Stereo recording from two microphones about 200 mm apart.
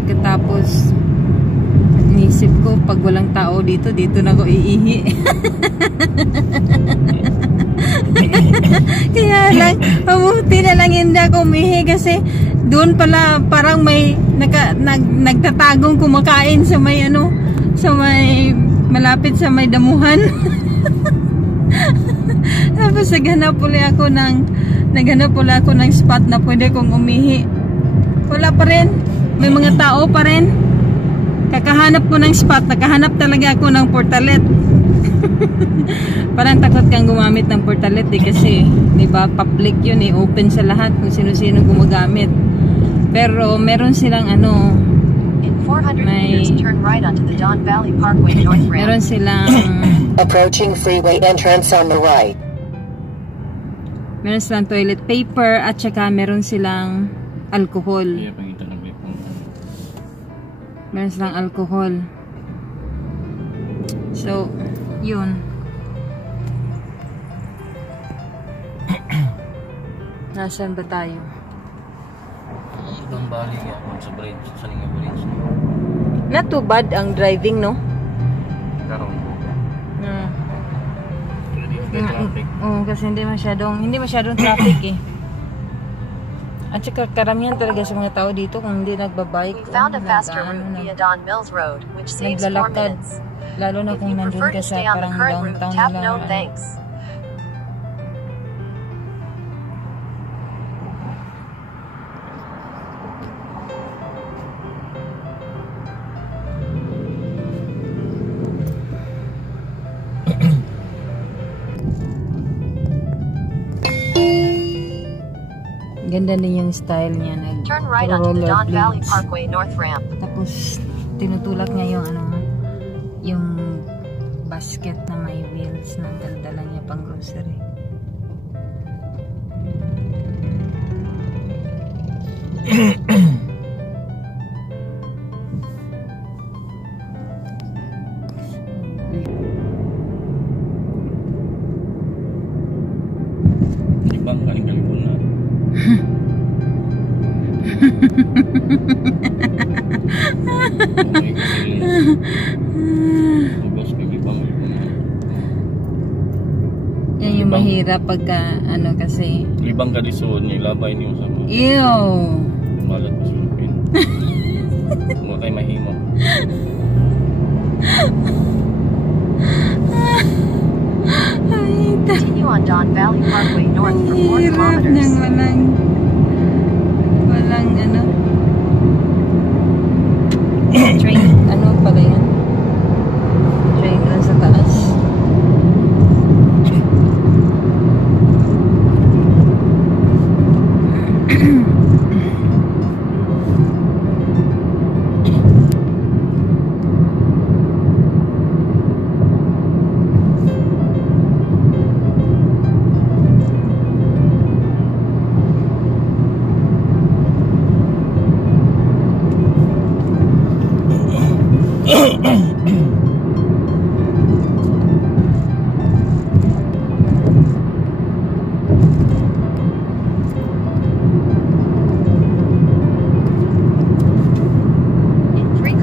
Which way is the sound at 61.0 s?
Centre (ahead or behind).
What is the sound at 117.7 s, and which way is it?
Speech, 30° right (ahead or behind).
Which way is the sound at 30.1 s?
Centre (ahead or behind).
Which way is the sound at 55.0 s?
5° left (ahead or behind).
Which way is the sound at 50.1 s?
50° right (ahead or behind).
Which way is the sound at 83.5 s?
20° left (ahead or behind).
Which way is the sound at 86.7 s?
30° left (ahead or behind).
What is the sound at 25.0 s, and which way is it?
Speech, 5° left (ahead or behind).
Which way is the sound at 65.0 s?
Centre (ahead or behind).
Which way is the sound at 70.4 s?
20° right (ahead or behind).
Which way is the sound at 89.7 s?
30° right (ahead or behind).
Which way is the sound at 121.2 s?
20° left (ahead or behind).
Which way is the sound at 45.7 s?
30° right (ahead or behind).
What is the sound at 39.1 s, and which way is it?
Speech, 5° left (ahead or behind).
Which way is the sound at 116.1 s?
20° left (ahead or behind).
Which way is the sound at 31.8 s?
Centre (ahead or behind).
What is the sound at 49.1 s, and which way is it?
A woman's voice, centre (ahead or behind).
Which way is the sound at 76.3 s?
5° right (ahead or behind).